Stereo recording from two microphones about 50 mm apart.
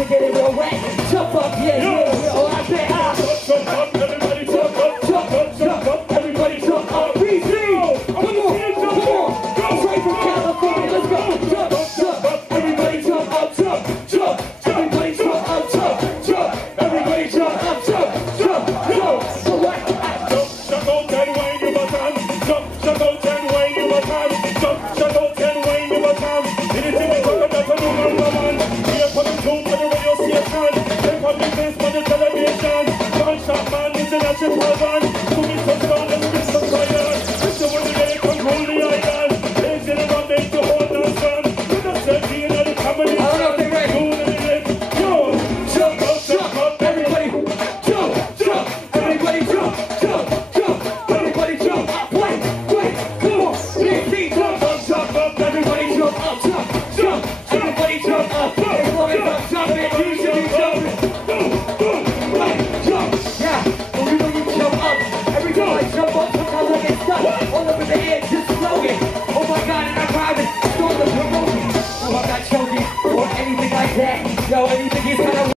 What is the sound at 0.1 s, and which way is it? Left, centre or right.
Music, centre.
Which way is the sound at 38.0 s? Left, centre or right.
Centre.